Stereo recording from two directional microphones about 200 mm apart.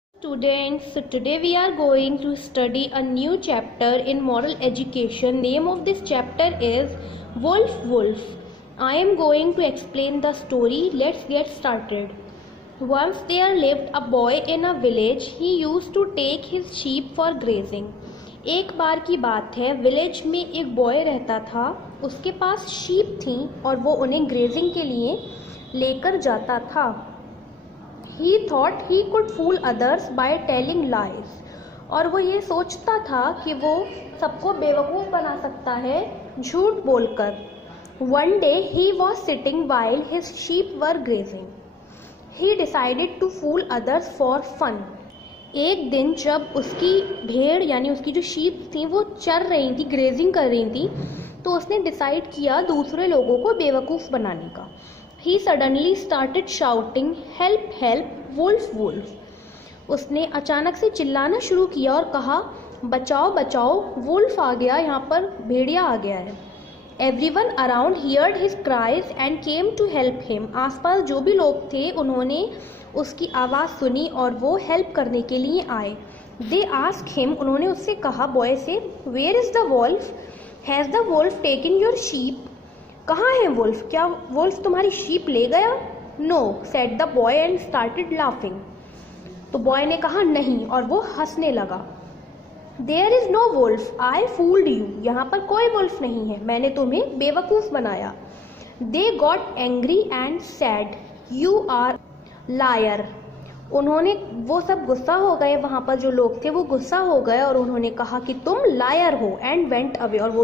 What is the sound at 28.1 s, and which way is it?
A woman's voice, 15° left (ahead or behind).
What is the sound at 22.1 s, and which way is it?
A woman's voice, 25° left (ahead or behind).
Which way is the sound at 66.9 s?
20° left (ahead or behind).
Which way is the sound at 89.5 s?
15° left (ahead or behind).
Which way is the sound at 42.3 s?
15° left (ahead or behind).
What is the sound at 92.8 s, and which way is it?
A woman's voice, 15° left (ahead or behind).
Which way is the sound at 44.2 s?
15° left (ahead or behind).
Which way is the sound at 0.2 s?
25° left (ahead or behind).